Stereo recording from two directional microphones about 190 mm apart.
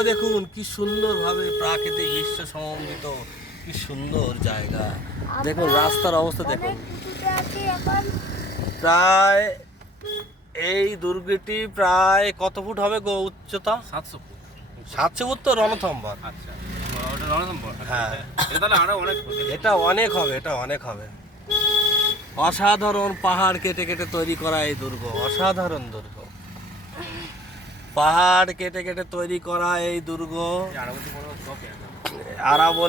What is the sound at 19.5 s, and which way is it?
Speech, centre (ahead or behind).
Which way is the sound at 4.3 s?
35° left (ahead or behind).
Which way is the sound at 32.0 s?
Centre (ahead or behind).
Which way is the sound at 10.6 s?
15° left (ahead or behind).